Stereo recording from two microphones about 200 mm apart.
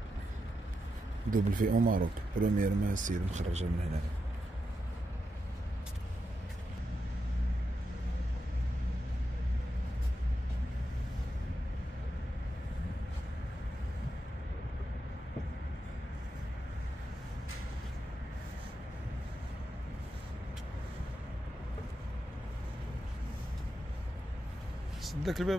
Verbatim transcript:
دوبل في اوماروك بروميير مع السيد مخرجه من هنايا. سدك الباب.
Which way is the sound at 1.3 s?
45° right (ahead or behind).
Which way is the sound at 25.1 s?
Centre (ahead or behind).